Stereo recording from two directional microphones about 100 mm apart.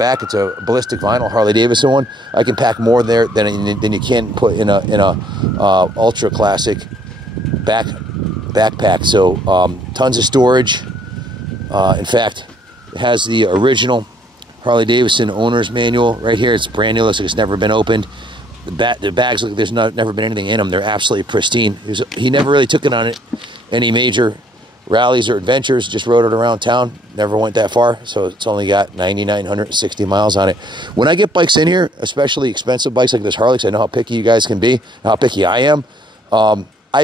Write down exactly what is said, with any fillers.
back. It's a ballistic vinyl Harley Davidson one. I can pack more there than than you can put in a in a uh, ultra classic back backpack. So um, tons of storage. Uh, in fact, it has the original Harley Davidson owner's manual right here. It's brand new. Looks like it's never been opened. The, ba the bags look like there's not, never been anything in them. They're absolutely pristine. He, was, he never really took it on it, any major rallies or adventures. Just rode it around town. Never went that far. So it's only got nine thousand nine hundred sixty miles on it. When I get bikes in here, especially expensive bikes like this Harley, because I know how picky you guys can be, how picky I am. Um,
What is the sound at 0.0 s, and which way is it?
Speech, 40° right (ahead or behind).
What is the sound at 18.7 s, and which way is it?
Speech, 50° right (ahead or behind).